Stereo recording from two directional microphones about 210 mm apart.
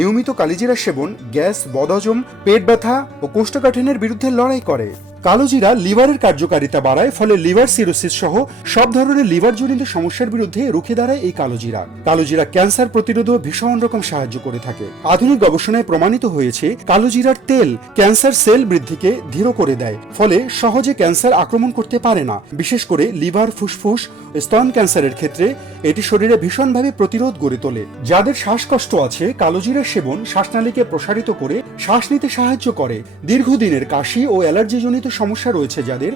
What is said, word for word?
নিয়মিত কালিজিরা সেবন গ্যাস, বদহজম, পেট ব্যথা ও কোষ্ঠকাঠিন্যের বিরুদ্ধে লড়াই করে। কালোজিরা লিভারের কার্যকারিতা বাড়ায়, ফলে লিভার সিরোসিস সহ সব ধরনের লিভার জনিত সমস্যার বিরুদ্ধে রুখে দাঁড়ায় এই কালোজিরা। কালোজিরা ক্যান্সার প্রতিরোধে ভীষণ রকম সাহায্য করে থাকে। আধুনিক গবেষণায় প্রমাণিত হয়েছে কালোজিরার তেল ক্যান্সার সেল বৃদ্ধিকে ধীর করে দেয়, ফলে সহজে ক্যান্সার আক্রমণ করতে পারে না। বিশেষ করে লিভার, ফুসফুস, স্তন ক্যান্সারের ক্ষেত্রে এটি শরীরে ভীষণভাবে প্রতিরোধ গড়ে তোলে। যাদের শ্বাসকষ্ট আছে, কালোজিরা সেবন শ্বাসনালীকে প্রসারিত করে শ্বাস নিতে সাহায্য করে। দীর্ঘদিনের কাশি ও অ্যালার্জি জনিত সমস্যা রয়েছে যাদের,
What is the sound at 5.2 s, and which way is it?
Speech, 20° right (ahead or behind).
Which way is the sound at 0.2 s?
Centre (ahead or behind).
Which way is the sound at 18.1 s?
35° right (ahead or behind).